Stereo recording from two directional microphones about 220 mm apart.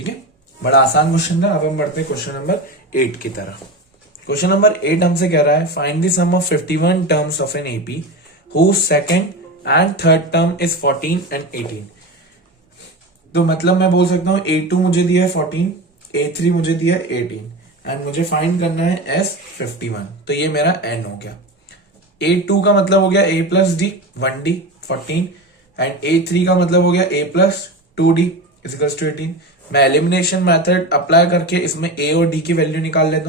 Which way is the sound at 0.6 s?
50° left (ahead or behind).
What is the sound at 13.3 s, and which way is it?
Speech, 50° left (ahead or behind).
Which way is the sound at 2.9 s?
40° left (ahead or behind).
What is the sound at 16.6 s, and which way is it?
Speech, 50° left (ahead or behind).